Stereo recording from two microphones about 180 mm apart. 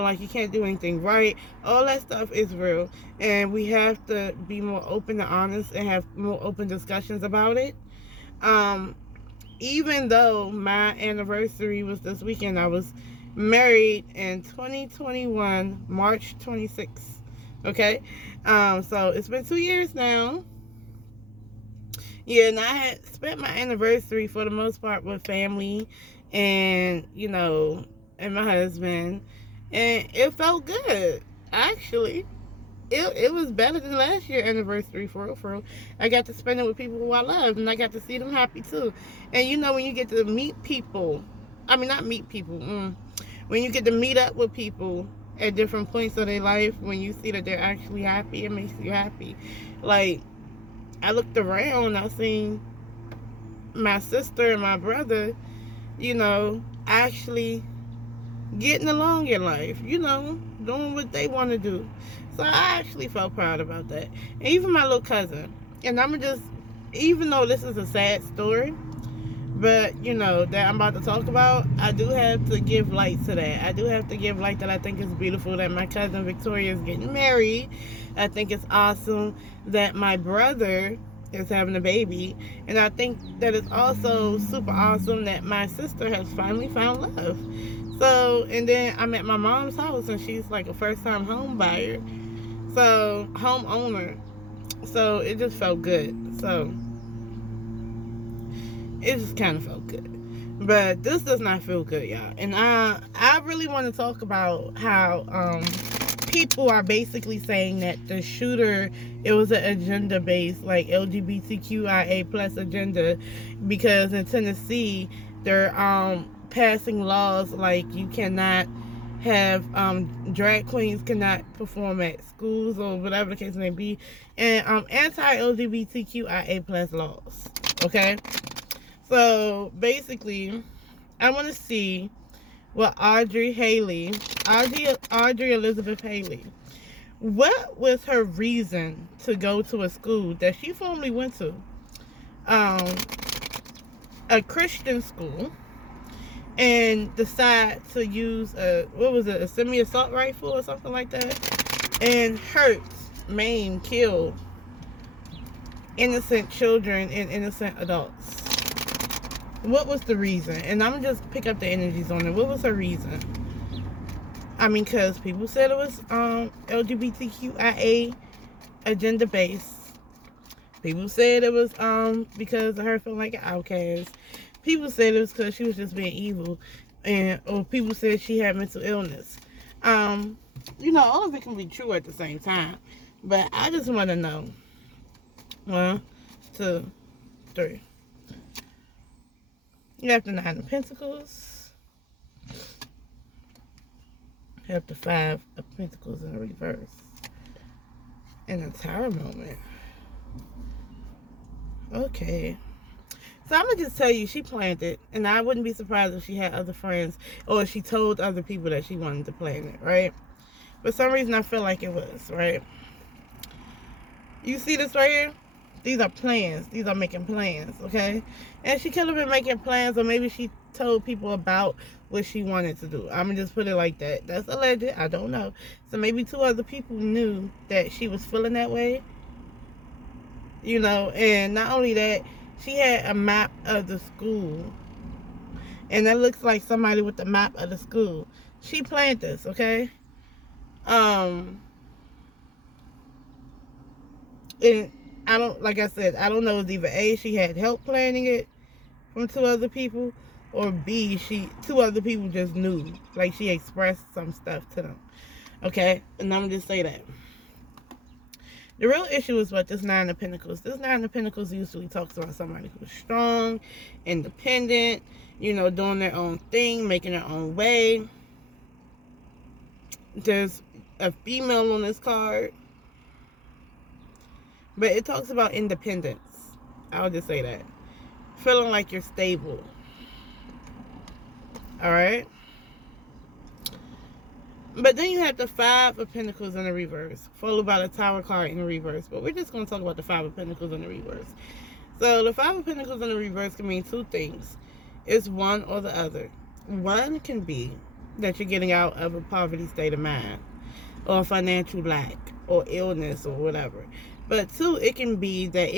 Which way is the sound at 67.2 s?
65° left (ahead or behind).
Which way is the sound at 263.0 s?
75° left (ahead or behind).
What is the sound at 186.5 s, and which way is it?
Speech, 65° left (ahead or behind).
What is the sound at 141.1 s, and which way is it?
Speech, 65° left (ahead or behind).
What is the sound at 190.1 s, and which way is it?
Speech, 65° left (ahead or behind).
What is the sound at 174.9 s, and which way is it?
Speech, 60° left (ahead or behind).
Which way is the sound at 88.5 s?
70° left (ahead or behind).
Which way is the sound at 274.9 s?
75° left (ahead or behind).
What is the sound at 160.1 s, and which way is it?
Speech, 65° left (ahead or behind).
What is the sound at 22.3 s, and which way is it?
Speech, 70° left (ahead or behind).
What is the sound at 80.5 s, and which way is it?
Speech, 70° left (ahead or behind).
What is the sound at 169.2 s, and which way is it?
Speech, 65° left (ahead or behind).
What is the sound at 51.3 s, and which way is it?
Speech, 70° left (ahead or behind).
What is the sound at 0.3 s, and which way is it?
Speech, 70° left (ahead or behind).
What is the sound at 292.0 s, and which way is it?
A man's voice, 70° left (ahead or behind).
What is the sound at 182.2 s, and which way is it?
Speech, 80° left.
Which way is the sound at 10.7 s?
75° left (ahead or behind).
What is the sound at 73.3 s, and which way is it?
Speech, 70° left (ahead or behind).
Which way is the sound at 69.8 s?
65° left (ahead or behind).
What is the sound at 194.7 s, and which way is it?
Speech, 65° left (ahead or behind).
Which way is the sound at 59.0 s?
70° left (ahead or behind).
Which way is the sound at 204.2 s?
65° left (ahead or behind).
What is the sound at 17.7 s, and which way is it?
Speech, 70° left (ahead or behind).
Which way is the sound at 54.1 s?
70° left (ahead or behind).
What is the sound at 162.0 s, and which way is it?
Speech, 65° left (ahead or behind).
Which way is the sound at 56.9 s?
70° left (ahead or behind).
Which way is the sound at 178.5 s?
65° left (ahead or behind).